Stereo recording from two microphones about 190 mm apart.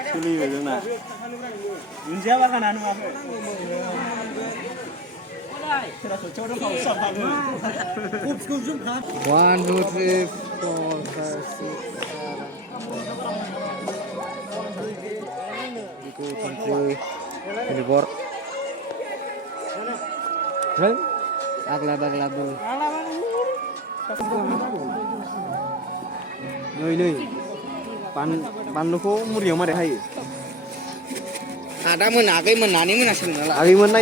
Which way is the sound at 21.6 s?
50° right (ahead or behind).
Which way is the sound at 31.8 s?
55° right (ahead or behind).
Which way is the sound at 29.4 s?
5° left (ahead or behind).